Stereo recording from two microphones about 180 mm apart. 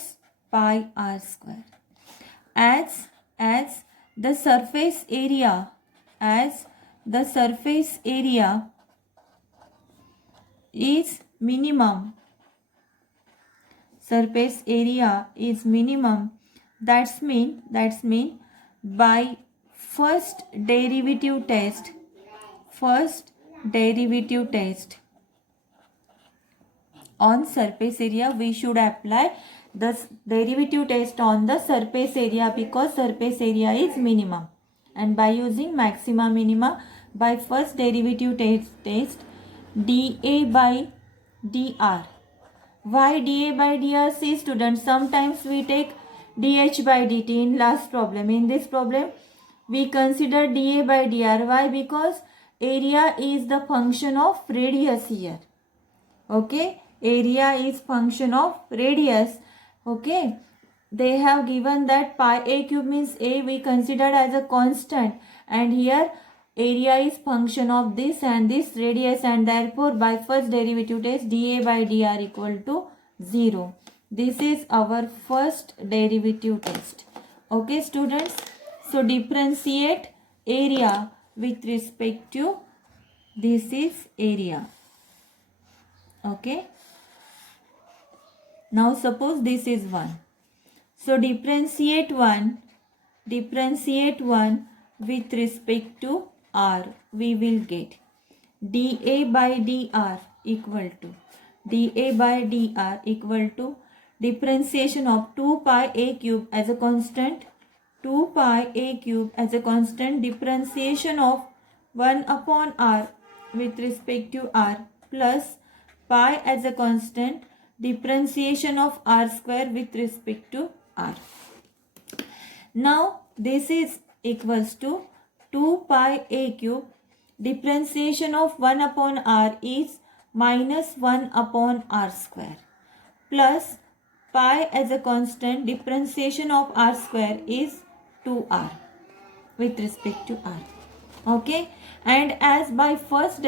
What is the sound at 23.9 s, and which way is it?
A woman's voice, 55° left (ahead or behind).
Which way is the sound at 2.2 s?
50° left (ahead or behind).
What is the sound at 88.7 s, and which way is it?
A woman's voice, 45° left (ahead or behind).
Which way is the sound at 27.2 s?
55° left (ahead or behind).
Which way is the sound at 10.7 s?
50° left (ahead or behind).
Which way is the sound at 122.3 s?
40° left (ahead or behind).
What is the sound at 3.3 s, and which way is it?
A woman's voice, 50° left (ahead or behind).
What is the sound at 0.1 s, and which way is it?
Speech, 50° left (ahead or behind).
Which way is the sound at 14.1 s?
55° left (ahead or behind).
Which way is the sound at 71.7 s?
25° left (ahead or behind).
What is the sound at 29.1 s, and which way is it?
Speech, 30° left (ahead or behind).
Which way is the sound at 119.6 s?
40° left (ahead or behind).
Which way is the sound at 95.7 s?
40° left (ahead or behind).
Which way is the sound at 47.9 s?
25° left (ahead or behind).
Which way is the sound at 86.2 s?
45° left (ahead or behind).